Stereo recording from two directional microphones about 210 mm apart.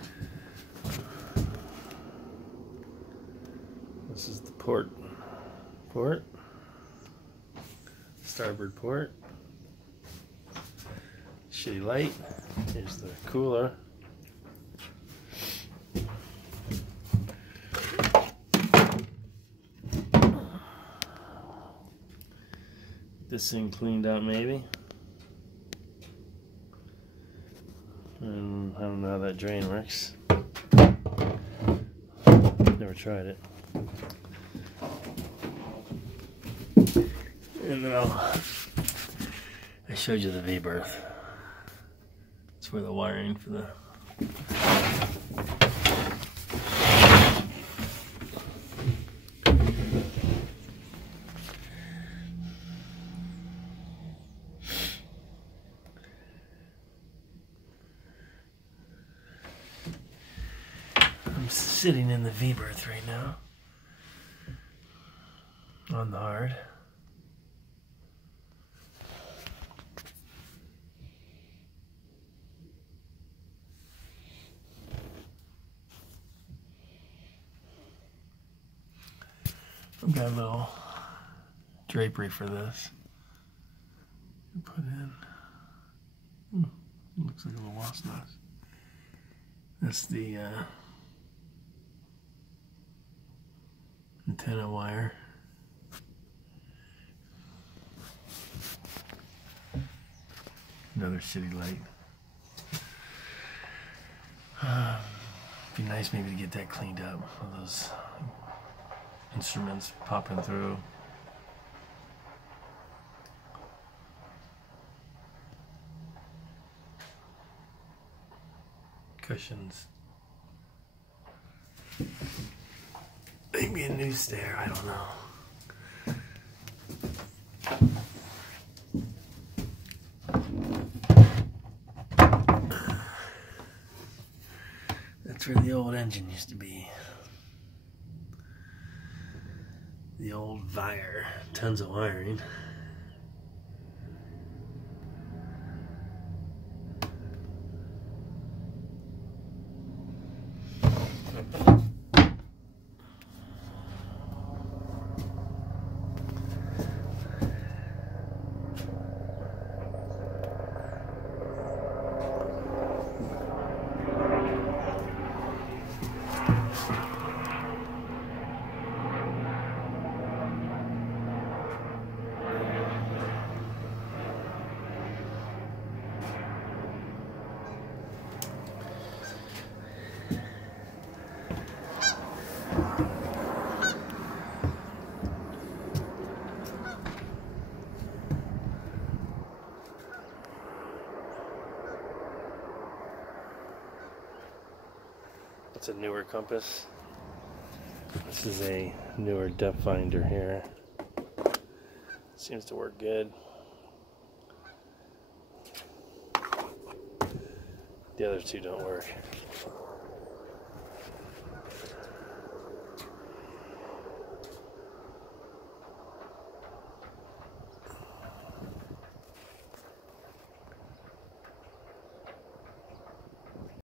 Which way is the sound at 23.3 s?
20° left (ahead or behind).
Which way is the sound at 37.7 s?
15° right (ahead or behind).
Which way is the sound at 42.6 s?
Centre (ahead or behind).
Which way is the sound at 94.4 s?
5° right (ahead or behind).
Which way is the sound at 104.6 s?
Centre (ahead or behind).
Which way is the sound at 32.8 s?
10° right (ahead or behind).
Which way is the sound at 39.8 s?
Centre (ahead or behind).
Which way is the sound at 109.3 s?
5° right (ahead or behind).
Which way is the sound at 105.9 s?
5° right (ahead or behind).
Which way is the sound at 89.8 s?
5° right (ahead or behind).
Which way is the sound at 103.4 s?
5° right (ahead or behind).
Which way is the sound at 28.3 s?
5° left (ahead or behind).